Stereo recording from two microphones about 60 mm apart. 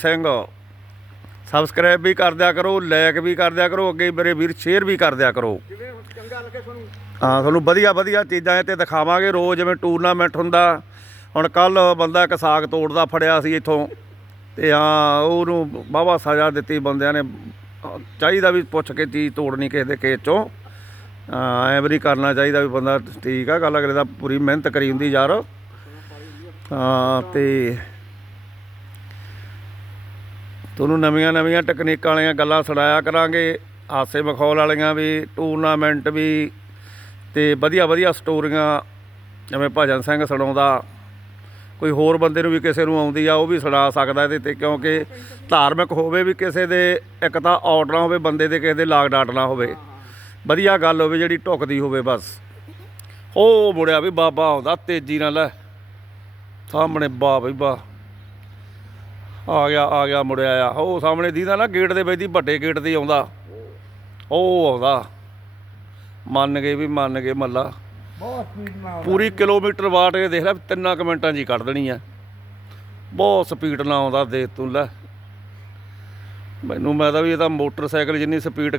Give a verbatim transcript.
Singh subscribe ਵੀ ਕਰ ਦਿਆ ਕਰੋ, ਲਾਈਕ ਵੀ ਕਰ ਦਿਆ ਕਰੋ, ਅੱਗੇ ਮੇਰੇ ਵੀਰ ਸ਼ੇਅਰ ਵੀ ਕਰ ਦਿਆ ਕਰੋ। ਹਾਂ ਤੁਹਾਨੂੰ ਵਧੀਆ ਵਧੀਆ ਚੀਜ਼ਾਂ ਇਹ 'ਤੇ ਦਿਖਾਵਾਂਗੇ ਰੋਜ਼। ਜਿਵੇਂ ਟੂਰਨਾਮੈਂਟ ਹੁੰਦਾ, ਹੁਣ ਕੱਲ੍ਹ ਬੰਦਾ ਇੱਕ ਸਾਗ ਤੋੜਦਾ ਫੜਿਆ ਸੀ ਇੱਥੋਂ, ਅਤੇ ਹਾਂ ਉਹਨੂੰ ਵਾਹਵਾ ਸਜ਼ਾ ਦਿੱਤੀ ਬੰਦਿਆਂ ਨੇ। ਚਾਹੀਦਾ ਵੀ ਪੁੱਛ ਕੇ ਚੀਜ਼ ਤੋੜਨੀ ਕਿਸੇ ਦੇ ਖੇਤ 'ਚੋਂ, ਐਂ ਵੀ ਨਹੀਂ ਕਰਨਾ ਚਾਹੀਦਾ ਵੀ ਬੰਦਾ ਠੀਕ ਆ ਗੱਲ, ਅਗਲੇ ਦਾ ਪੂਰੀ ਮਿਹਨਤ ਕਰੀ ਹੁੰਦੀ ਯਾਰ। ਹਾਂ ਅਤੇ ਤੁਹਾਨੂੰ ਨਵੀਆਂ ਨਵੀਆਂ ਟੈਕਨੀਕਾਂ ਵਾਲੀਆਂ ਗੱਲਾਂ ਸੁਣਾਇਆ ਕਰਾਂਗੇ, ਹਾਸੇ ਮਖੌਲ ਵਾਲੀਆਂ ਵੀ, ਟੂਰਨਾਮੈਂਟ ਵੀ, ਅਤੇ ਵਧੀਆ ਵਧੀਆ ਸਟੋਰੀਆਂ ਜਿਵੇਂ ਭਜਨ ਸਿੰਘ ਸੁਣਾਉਂਦਾ। ਕੋਈ ਹੋਰ ਬੰਦੇ ਨੂੰ ਵੀ ਕਿਸੇ ਨੂੰ ਆਉਂਦੀ ਆ ਉਹ ਵੀ ਸੁਣਾ ਸਕਦਾ ਇਹਦੇ 'ਤੇ, ਕਿਉਂਕਿ ਧਾਰਮਿਕ ਹੋਵੇ ਵੀ ਕਿਸੇ ਦੇ, ਇੱਕ ਤਾਂ ਆਊਟ ਨਾ ਹੋਵੇ ਬੰਦੇ ਦੇ, ਕਿਸੇ ਦੇ ਲਾਗ ਡਾਟ ਨਾ ਹੋਵੇ, ਵਧੀਆ ਗੱਲ ਹੋਵੇ ਜਿਹੜੀ ਢੁੱਕਦੀ ਹੋਵੇ ਬਸ। ਉਹ ਮੁੜਿਆ ਵੀ ਬਾਬਾ ਆਉਂਦਾ ਤੇਜ਼ੀ ਨਾਲ, ਲੈ ਸਾਹਮਣੇ ਵਾਹ ਬਈ ਵਾਹ ਆ ਗਿਆ ਆ ਗਿਆ ਮੁੜਿਆ ਆ। ਉਹ ਸਾਹਮਣੇ ਦੀਦਾ ਨਾ ਗੇਟ ਦੇ ਵਿੱਚ ਦੀ, ਵੱਡੇ ਗੇਟ 'ਤੇ ਆਉਂਦਾ, ਉਹ ਆਉਂਦਾ। ਮੰਨ ਗਏ ਵੀ ਮੰਨ ਗਏ ਮੱਲਾ, ਪੂਰੀ ਕਿਲੋਮੀਟਰ ਵਾਟ ਕੇ ਦੇਖ ਲੈ, ਤਿੰਨਾਂ ਕੁ ਮਿੰਟਾਂ 'ਚ ਹੀ ਕੱਢ ਦੇਣੀ ਆ। ਬਹੁਤ ਸਪੀਡ ਨਾਲ ਆਉਂਦਾ ਦੇਖ ਤੂੰ, ਲੈ ਮੈਨੂੰ ਮੈਂ ਤਾਂ ਵੀ ਇਹ ਤਾਂ ਮੋਟਰਸਾਈਕਲ ਜਿੰਨੀ ਸਪੀਡ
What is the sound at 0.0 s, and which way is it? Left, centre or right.
Speech, left.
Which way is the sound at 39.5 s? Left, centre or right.
Left.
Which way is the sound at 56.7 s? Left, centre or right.
Centre.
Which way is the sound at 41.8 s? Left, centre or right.
Left.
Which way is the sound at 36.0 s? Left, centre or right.
Left.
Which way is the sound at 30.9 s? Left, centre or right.
Left.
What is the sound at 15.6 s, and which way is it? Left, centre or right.
Speech, centre.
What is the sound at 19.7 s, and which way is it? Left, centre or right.
Speech, left.